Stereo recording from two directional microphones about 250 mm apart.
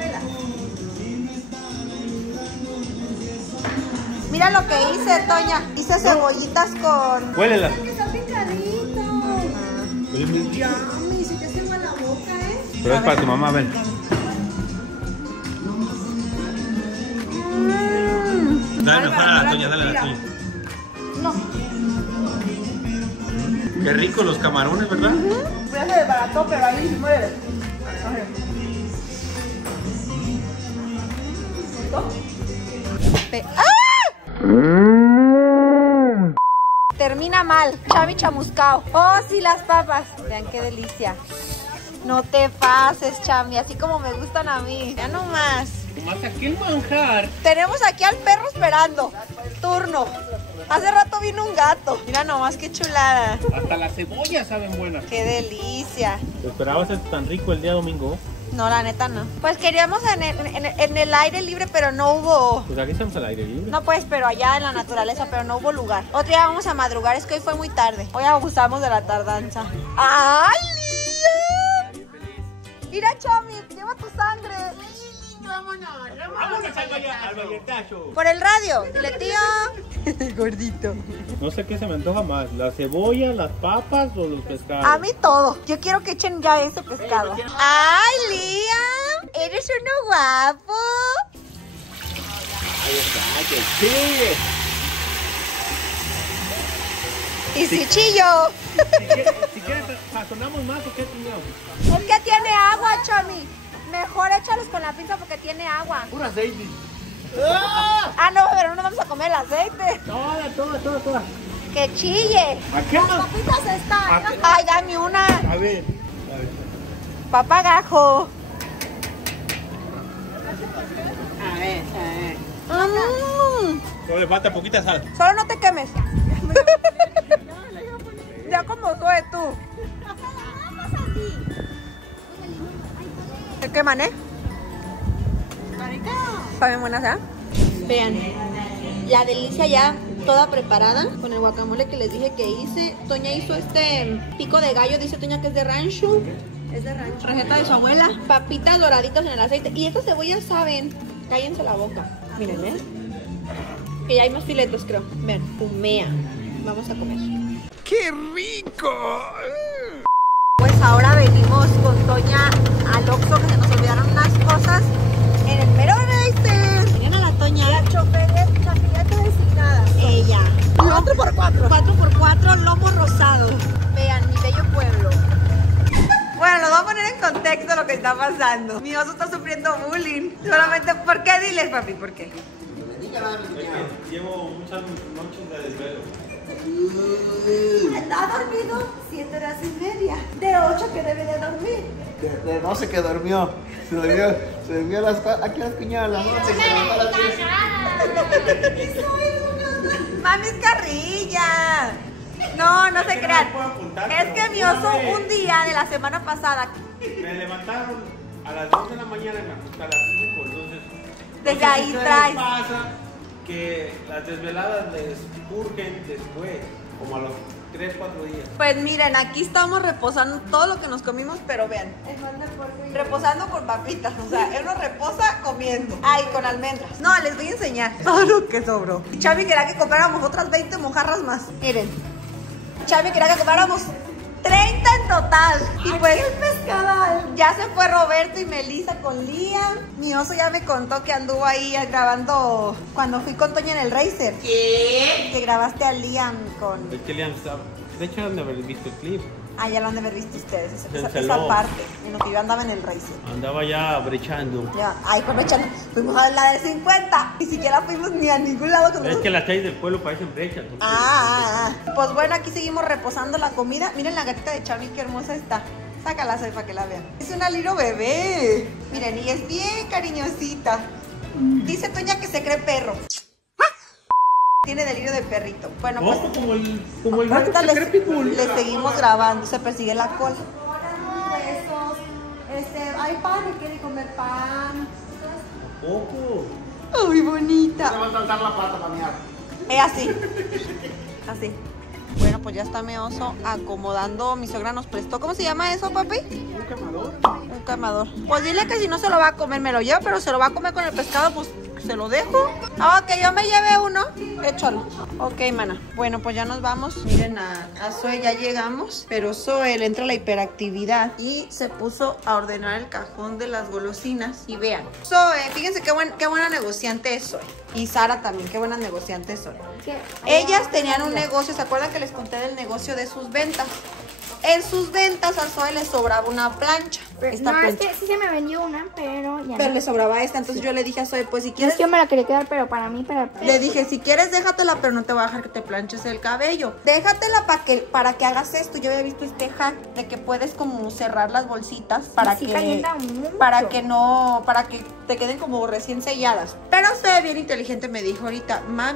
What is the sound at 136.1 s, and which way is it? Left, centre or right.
Music, centre.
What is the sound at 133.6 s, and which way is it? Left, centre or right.
Speech, centre.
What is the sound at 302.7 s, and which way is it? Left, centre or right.
Speech, centre.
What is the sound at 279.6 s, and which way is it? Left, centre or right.
A woman's voice, centre.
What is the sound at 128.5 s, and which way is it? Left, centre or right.
Speech, centre.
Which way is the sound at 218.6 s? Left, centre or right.
Centre.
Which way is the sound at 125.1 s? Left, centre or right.
Centre.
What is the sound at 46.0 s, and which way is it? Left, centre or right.
Speech, right.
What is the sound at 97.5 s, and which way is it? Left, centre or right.
Speech, centre.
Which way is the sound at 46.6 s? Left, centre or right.
Right.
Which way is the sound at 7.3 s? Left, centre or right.
Centre.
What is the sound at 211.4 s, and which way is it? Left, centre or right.
A woman's voice, centre.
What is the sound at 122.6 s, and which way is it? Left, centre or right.
Speech, centre.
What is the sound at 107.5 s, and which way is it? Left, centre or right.
Speech, centre.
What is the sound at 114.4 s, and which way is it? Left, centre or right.
Speech, centre.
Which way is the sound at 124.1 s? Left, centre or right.
Left.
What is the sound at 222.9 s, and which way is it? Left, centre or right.
A woman's voice, centre.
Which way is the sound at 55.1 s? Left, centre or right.
Centre.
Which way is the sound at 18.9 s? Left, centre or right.
Right.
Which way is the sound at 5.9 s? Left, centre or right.
Centre.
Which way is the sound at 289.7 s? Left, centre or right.
Centre.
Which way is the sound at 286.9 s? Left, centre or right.
Centre.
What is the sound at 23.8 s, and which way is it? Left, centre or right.
A man's voice, right.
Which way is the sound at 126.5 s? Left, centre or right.
Centre.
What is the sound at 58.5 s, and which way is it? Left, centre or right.
A woman's voice, centre.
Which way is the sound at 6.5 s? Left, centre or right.
Centre.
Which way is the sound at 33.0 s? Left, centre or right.
Centre.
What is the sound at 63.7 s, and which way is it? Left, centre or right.
A woman's voice, centre.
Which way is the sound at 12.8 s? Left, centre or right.
Centre.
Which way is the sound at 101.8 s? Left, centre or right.
Centre.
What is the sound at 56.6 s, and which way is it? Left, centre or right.
Speech, right.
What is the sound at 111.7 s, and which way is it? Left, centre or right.
Speech, centre.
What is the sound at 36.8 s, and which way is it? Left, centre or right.
A woman's voice, centre.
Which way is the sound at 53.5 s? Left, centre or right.
Right.